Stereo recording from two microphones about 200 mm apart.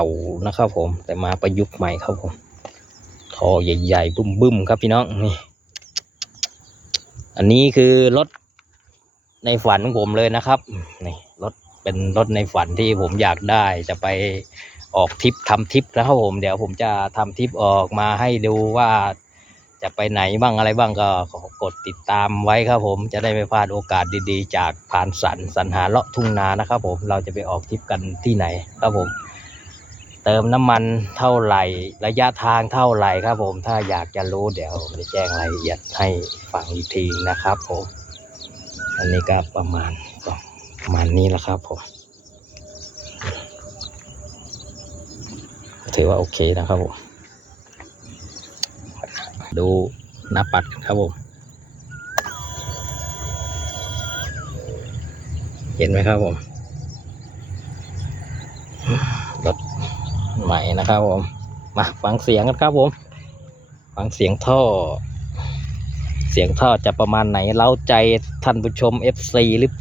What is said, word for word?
นะครับผมแต่มาประยุกต์ใหม่ครับผมท่อใหญ่ๆบึ้มๆครับพี่น้องนี่อันนี้คือรถในฝันของผมเลยนะครับนี่รถเป็นรถในฝันที่ผมอยากได้จะไปออกทริปทำทริปนะครับผมเดี๋ยวผมจะทำทริปออกมาให้ดูว่าจะไปไหนบ้างอะไรบ้างก็กดติดตามไว้ครับผมจะได้ไม่พลาดโอกาสดีๆจากผ่านสรรสรรหาเลาะทุ่งนานะครับผมเราจะไปออกทริปกันที่ไหนครับผมเติมน้ำมันเท่าไหร่ระยะทางเท่าไหร่ครับผมถ้าอยากจะรู้เดี๋ยวผมจะแจ้งรายละเอียดให้ฟังอีกทีนะครับผมอันนี้ก็ประมาณประมาณนี้แหละครับผมถือว่าโอเคนะครับผมดูหน้าปัดครับผมเห็นไหมครับผมรถใหม่นะครับผมมาฟังเสียงกันครับผมฟังเสียงท่อเสียงท่อจะประมาณไหนเล้าใจท่านผู้ชม เอฟ ซี หรือ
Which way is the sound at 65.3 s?
20° left (ahead or behind).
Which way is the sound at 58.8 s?
5° right (ahead or behind).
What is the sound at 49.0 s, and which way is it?
Dog, 10° right (ahead or behind).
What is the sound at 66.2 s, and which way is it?
Speech, 10° left (ahead or behind).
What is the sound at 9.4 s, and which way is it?
Speech, 15° right (ahead or behind).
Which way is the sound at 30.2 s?
5° right (ahead or behind).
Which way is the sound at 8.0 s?
30° right (ahead or behind).